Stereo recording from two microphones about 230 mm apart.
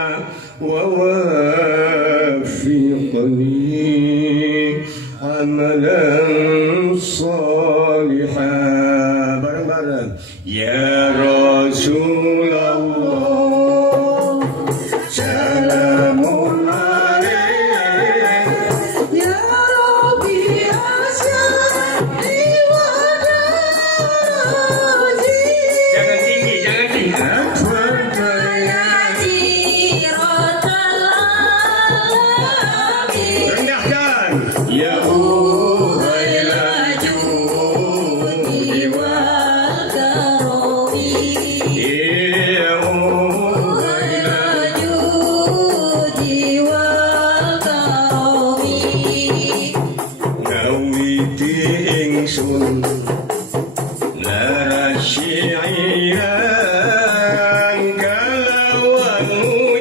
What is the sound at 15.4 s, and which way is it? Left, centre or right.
Music, right.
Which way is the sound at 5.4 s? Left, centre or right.
Right.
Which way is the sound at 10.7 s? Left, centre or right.
Right.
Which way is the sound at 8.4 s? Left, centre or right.
Right.